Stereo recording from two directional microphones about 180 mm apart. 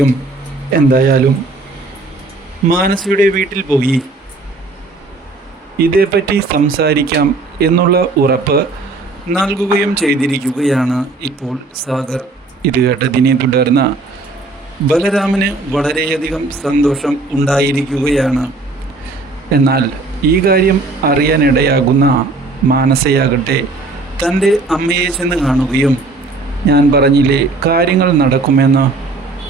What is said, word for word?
എന്തായാലും മാനസയുടെ വീട്ടിൽ പോയി ഇതേപ്പറ്റി സംസാരിക്കാം എന്നുള്ള ഉറപ്പ് നൽകുകയും ചെയ്തിരിക്കുകയാണ് ഇപ്പോൾ സാഗർ. ഇത് കേട്ടതിനെ തുടർന്ന് ബലരാമന് വളരെയധികം സന്തോഷം ഉണ്ടായിരിക്കുകയാണ്. എന്നാൽ ഈ കാര്യം അറിയാനിടയാകുന്ന മാനസയാകട്ടെ തൻ്റെ അമ്മയെ ചെന്ന് കാണുകയും ഞാൻ പറഞ്ഞില്ലേ കാര്യങ്ങൾ നടക്കുമെന്ന്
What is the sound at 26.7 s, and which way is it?
Speech, 60° right (ahead or behind).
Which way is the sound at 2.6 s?
50° right (ahead or behind).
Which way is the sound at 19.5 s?
60° right (ahead or behind).